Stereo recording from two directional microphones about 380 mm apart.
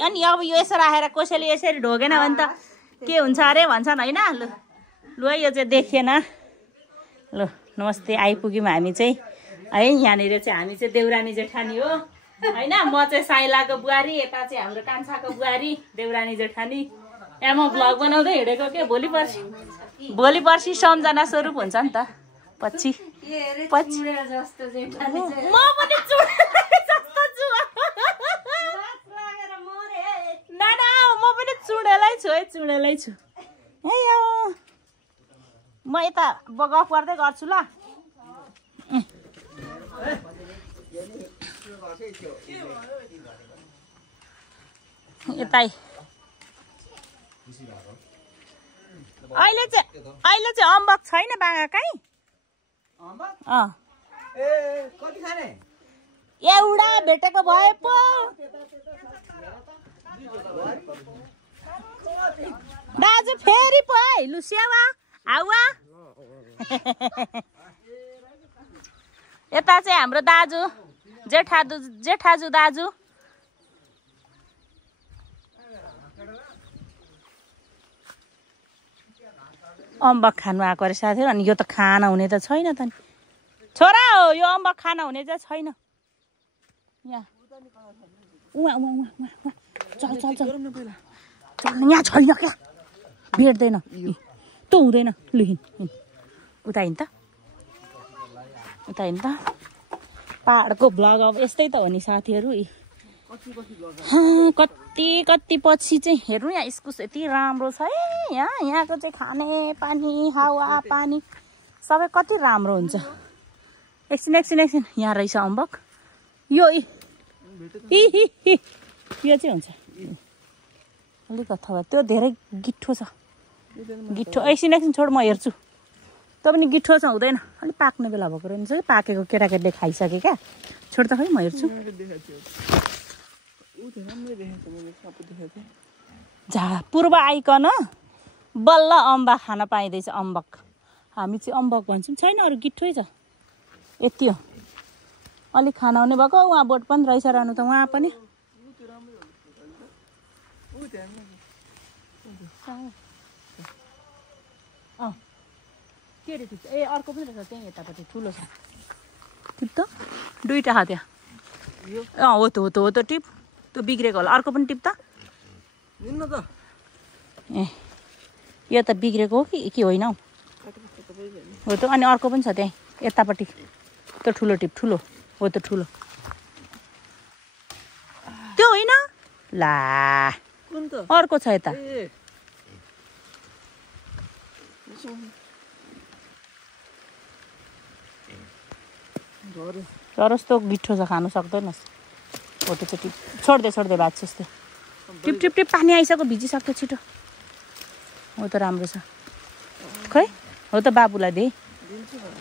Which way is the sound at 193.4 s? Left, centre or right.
Centre.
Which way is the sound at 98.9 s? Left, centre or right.
Centre.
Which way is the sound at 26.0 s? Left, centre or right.
Centre.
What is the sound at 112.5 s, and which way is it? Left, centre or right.
Speech, centre.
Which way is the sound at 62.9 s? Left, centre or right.
Centre.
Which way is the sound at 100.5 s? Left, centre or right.
Centre.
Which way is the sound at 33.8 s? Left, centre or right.
Centre.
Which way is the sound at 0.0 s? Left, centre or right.
Centre.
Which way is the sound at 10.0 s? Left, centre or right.
Left.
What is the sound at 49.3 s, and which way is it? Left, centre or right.
A woman's voice, centre.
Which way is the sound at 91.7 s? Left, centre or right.
Centre.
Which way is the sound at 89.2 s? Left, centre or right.
Right.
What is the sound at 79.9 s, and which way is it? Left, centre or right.
Speech, centre.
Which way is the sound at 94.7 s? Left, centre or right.
Right.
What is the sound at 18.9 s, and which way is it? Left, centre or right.
A woman's voice, centre.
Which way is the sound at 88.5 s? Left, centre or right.
Right.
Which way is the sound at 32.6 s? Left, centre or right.
Centre.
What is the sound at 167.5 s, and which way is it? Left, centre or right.
Speech, centre.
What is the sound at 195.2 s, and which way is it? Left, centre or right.
Speech, centre.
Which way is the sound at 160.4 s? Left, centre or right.
Centre.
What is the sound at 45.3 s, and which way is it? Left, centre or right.
Speech, centre.